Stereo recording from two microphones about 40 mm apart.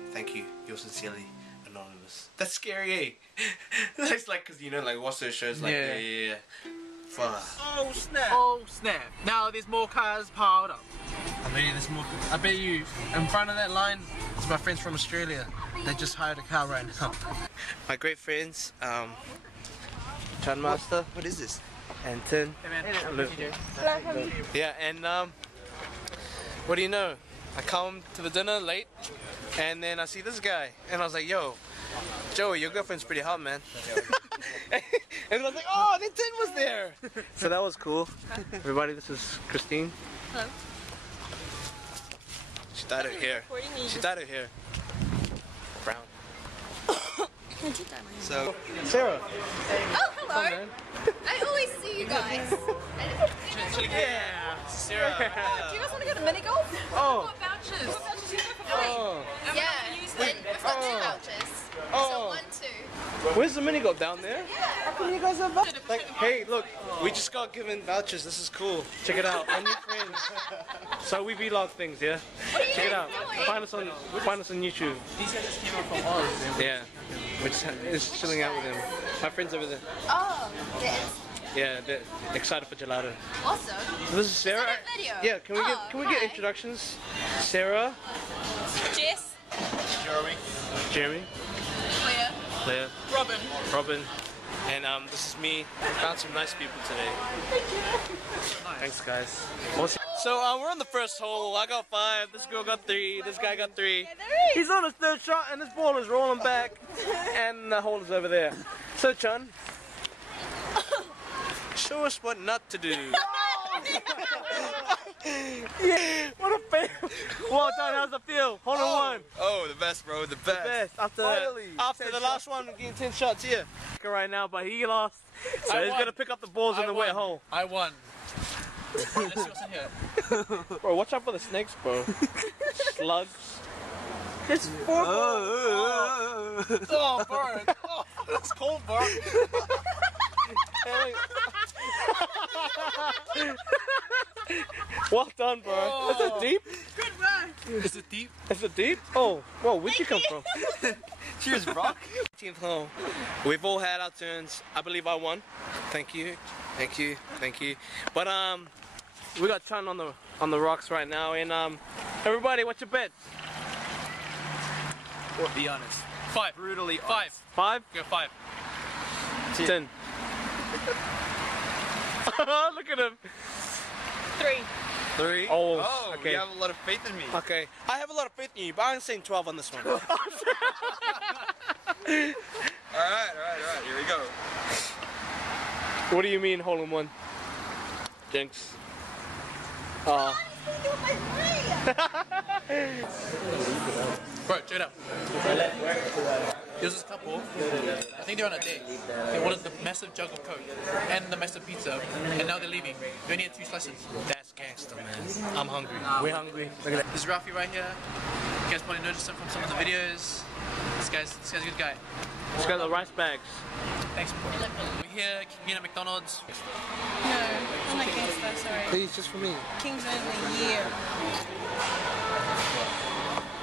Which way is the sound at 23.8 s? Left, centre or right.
Right.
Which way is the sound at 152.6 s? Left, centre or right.
Centre.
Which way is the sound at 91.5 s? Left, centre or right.
Centre.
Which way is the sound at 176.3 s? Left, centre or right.
Left.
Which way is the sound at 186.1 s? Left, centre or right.
Centre.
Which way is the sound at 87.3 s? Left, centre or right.
Left.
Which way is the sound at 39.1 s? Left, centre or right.
Left.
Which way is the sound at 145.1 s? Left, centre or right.
Left.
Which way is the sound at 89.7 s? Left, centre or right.
Centre.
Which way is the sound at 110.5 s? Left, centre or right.
Right.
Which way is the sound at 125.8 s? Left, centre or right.
Left.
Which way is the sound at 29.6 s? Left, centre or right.
Centre.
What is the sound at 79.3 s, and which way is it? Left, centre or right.
Speech, left.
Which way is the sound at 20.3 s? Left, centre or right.
Centre.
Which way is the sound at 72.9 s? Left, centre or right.
Left.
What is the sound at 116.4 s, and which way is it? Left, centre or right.
Speech, left.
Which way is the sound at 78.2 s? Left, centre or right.
Centre.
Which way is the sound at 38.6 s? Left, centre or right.
Left.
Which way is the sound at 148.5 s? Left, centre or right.
Left.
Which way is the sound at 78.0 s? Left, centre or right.
Left.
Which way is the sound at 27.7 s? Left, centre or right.
Centre.